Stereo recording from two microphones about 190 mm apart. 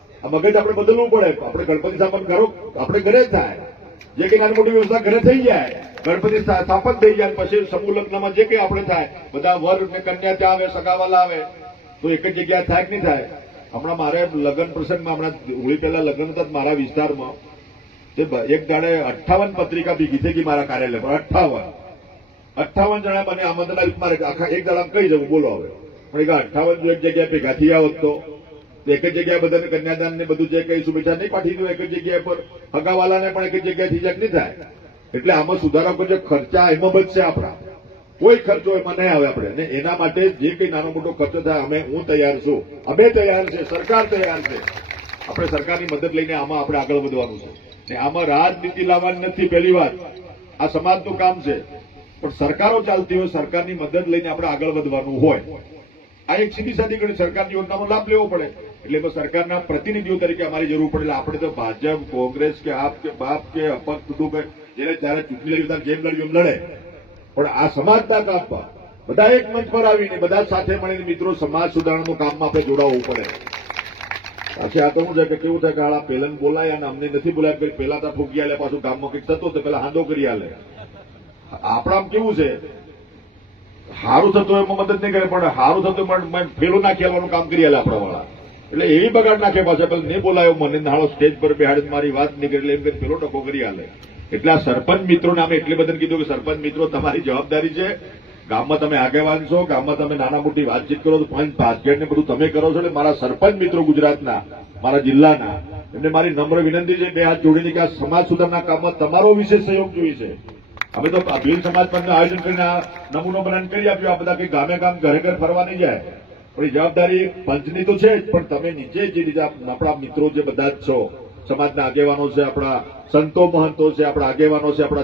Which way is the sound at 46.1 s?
40° left (ahead or behind).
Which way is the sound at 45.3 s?
Centre (ahead or behind).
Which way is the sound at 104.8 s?
40° right (ahead or behind).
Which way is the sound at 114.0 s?
35° right (ahead or behind).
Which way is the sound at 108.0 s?
35° right (ahead or behind).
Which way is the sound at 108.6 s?
50° right (ahead or behind).